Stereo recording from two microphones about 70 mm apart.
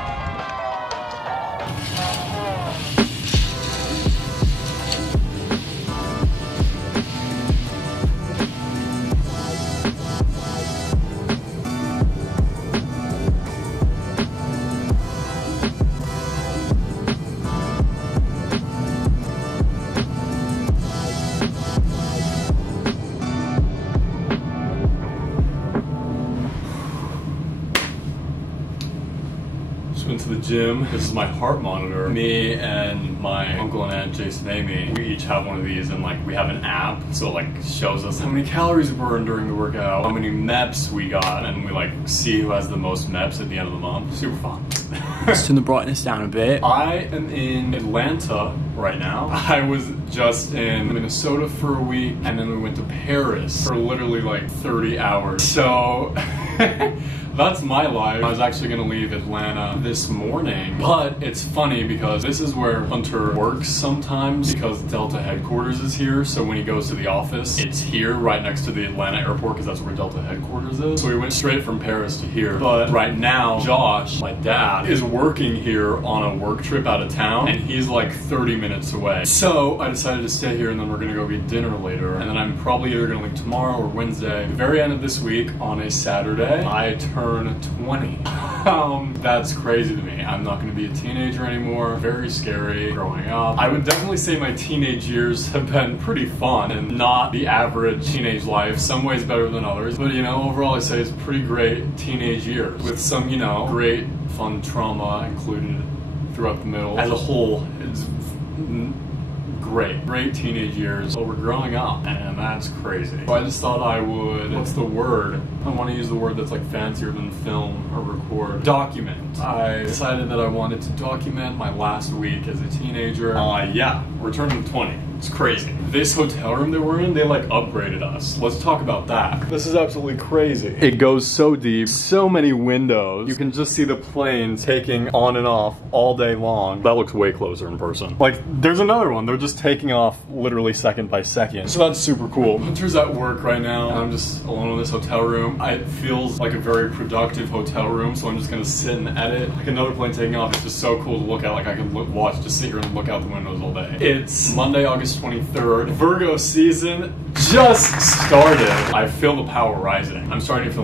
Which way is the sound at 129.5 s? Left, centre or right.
Centre.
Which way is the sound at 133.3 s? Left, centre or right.
Left.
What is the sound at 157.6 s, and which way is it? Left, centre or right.
Speech, centre.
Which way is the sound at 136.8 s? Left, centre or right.
Right.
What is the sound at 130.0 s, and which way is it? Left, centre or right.
Speech, left.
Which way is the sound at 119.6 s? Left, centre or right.
Right.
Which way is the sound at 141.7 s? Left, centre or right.
Centre.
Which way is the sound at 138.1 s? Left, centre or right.
Centre.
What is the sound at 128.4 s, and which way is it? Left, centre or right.
Speech, centre.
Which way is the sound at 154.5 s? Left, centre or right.
Centre.